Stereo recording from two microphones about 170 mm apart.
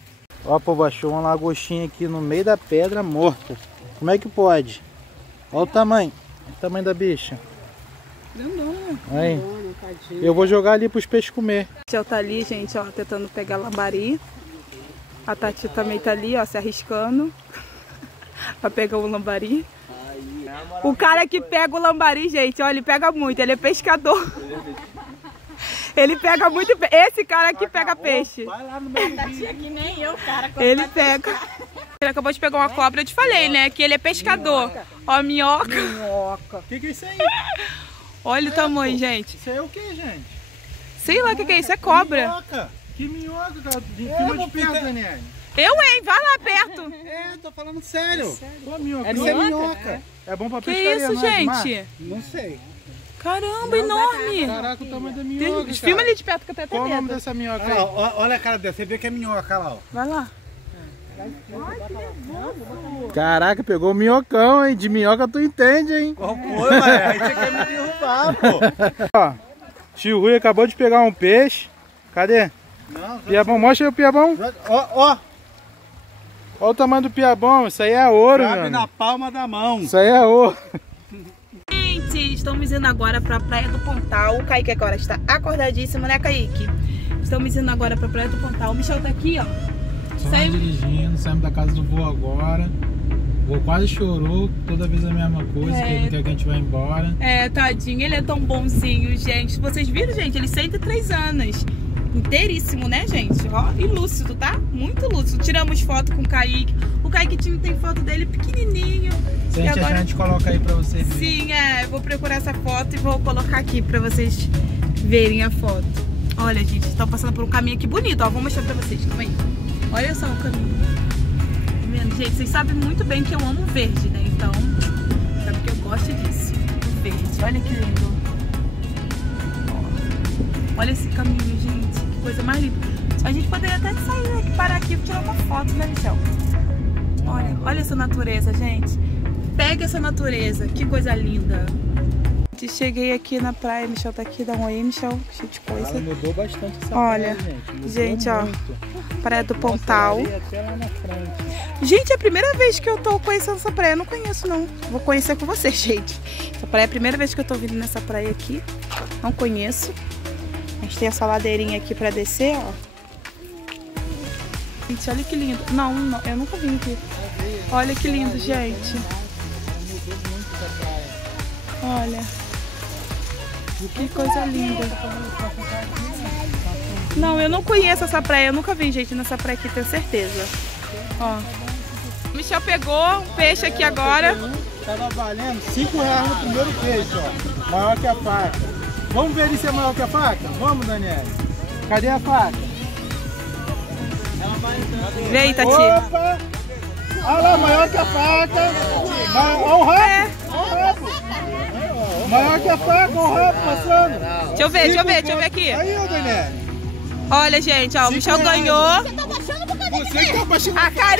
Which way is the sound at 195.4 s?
10° right (ahead or behind).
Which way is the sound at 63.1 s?
20° right (ahead or behind).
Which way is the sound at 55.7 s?
15° right (ahead or behind).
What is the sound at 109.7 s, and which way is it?
Speech, centre (ahead or behind).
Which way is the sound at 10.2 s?
5° left (ahead or behind).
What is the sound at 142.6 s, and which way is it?
Speech, 25° right (ahead or behind).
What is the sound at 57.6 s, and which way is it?
Speech, 60° right (ahead or behind).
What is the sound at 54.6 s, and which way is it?
Speech, 30° right (ahead or behind).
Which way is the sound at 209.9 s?
65° right (ahead or behind).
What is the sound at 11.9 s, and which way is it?
Speech, 15° left (ahead or behind).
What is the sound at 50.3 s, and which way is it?
Speech, 5° left (ahead or behind).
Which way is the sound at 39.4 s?
35° left (ahead or behind).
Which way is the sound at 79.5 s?
5° right (ahead or behind).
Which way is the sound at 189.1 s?
20° right (ahead or behind).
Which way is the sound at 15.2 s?
15° left (ahead or behind).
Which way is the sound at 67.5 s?
55° left (ahead or behind).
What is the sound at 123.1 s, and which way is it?
Speech, 5° right (ahead or behind).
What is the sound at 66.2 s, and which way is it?
Speech, centre (ahead or behind).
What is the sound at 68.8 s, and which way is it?
Speech, 20° right (ahead or behind).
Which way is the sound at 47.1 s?
70° right (ahead or behind).